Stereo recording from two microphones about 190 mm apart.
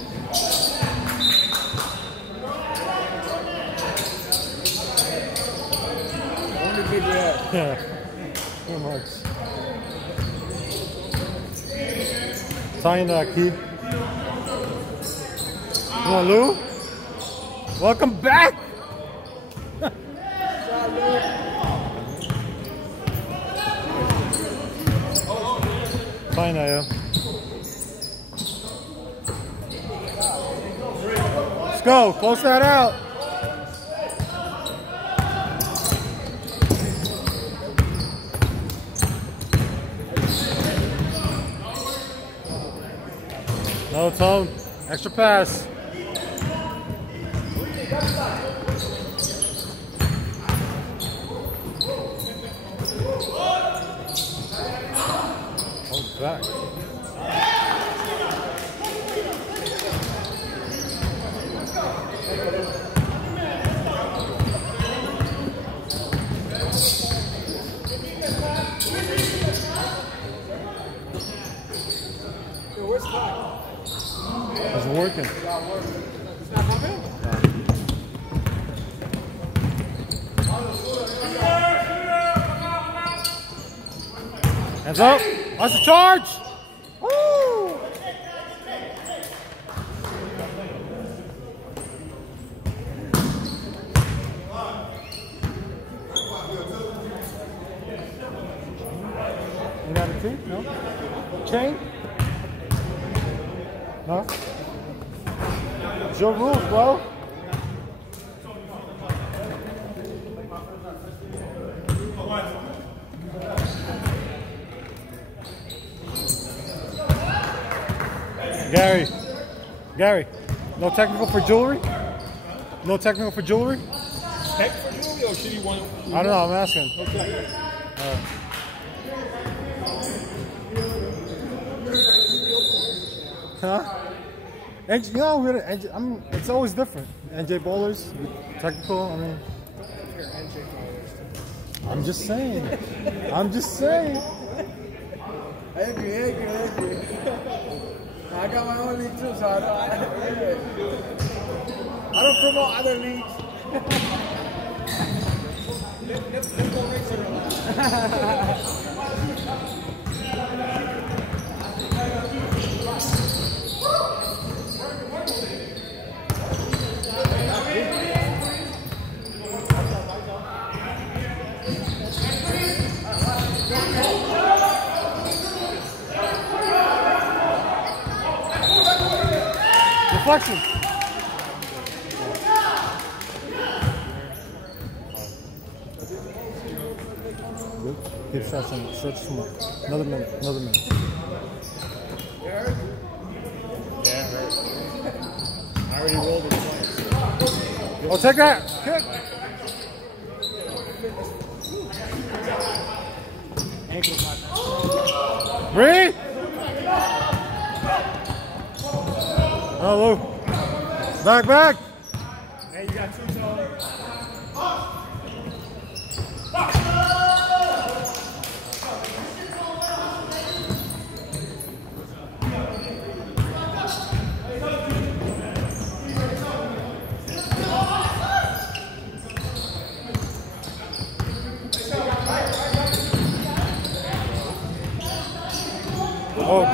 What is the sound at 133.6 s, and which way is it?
A man's voice, 15° right (ahead or behind).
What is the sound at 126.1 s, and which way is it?
A man's voice, 10° right (ahead or behind).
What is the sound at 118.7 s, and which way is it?
Speech, centre (ahead or behind).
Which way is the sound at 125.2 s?
45° left (ahead or behind).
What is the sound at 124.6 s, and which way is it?
Speech, 50° left (ahead or behind).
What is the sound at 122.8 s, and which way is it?
Speech, 5° left (ahead or behind).